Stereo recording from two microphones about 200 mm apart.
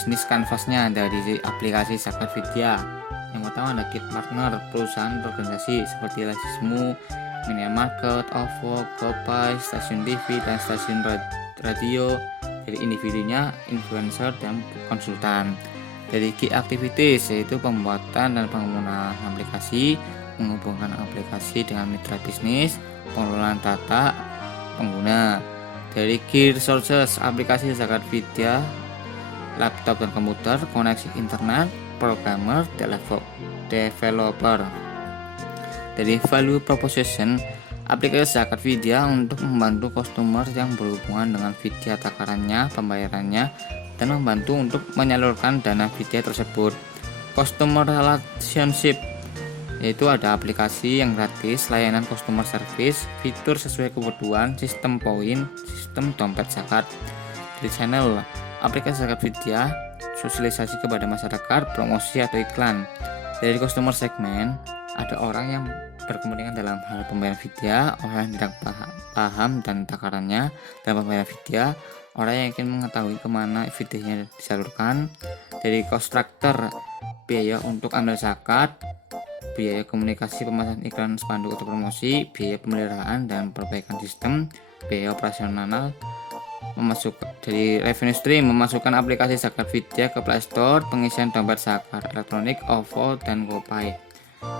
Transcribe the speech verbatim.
jenis kanvasnya dari aplikasi Sakarvidya. Yang pertama ada kit partner, perusahaan organisasi seperti Lasismu, Minimarket, OVO, GoPay, stasiun T V dan stasiun radio. Dari individunya, influencer dan konsultan. Dari key activities yaitu pembuatan dan penggunaan aplikasi, menghubungkan aplikasi dengan mitra bisnis, pengelolaan data pengguna. Dari key resources, aplikasi Sakarvidya, laptop dan komputer, koneksi internet, programmer, developer. Dari value proposition, aplikasi Sakarvidya untuk membantu customer yang berhubungan dengan Vidya takarannya, pembayarannya, dan membantu untuk menyalurkan dana Vidya tersebut. Customer relationship, yaitu ada aplikasi yang gratis, layanan customer service, fitur sesuai kebutuhan, sistem poin, sistem dompet zakat. Dari channel, aplikasi Sakarvidya, sosialisasi kepada masyarakat, promosi atau iklan. Dari customer segment, ada orang yang berkepentingan dalam hal pembayaran Vidya, orang yang tidak paham dan takarannya dalam pembayaran Vidya, orang yang ingin mengetahui kemana Vidyanya disalurkan. Dari kontraktor, biaya untuk ambil zakat, biaya komunikasi pemasangan iklan spanduk atau promosi, biaya pemeliharaan dan perbaikan sistem, biaya operasional. Memasukkan dari revenue stream, memasukkan aplikasi Sakarvidya ke Play Store, pengisian dompet zakat elektronik, OVO dan GoPay.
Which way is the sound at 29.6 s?
45° left (ahead or behind).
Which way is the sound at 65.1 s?
60° left (ahead or behind).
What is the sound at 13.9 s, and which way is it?
Speech, 50° left (ahead or behind).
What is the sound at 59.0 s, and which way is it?
Speech, 55° left (ahead or behind).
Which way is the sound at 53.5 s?
55° left (ahead or behind).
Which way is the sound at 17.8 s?
60° left (ahead or behind).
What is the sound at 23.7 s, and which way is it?
Speech, 45° left (ahead or behind).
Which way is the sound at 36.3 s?
50° left (ahead or behind).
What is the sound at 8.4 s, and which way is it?
Music, 90° left.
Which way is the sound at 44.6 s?
60° left (ahead or behind).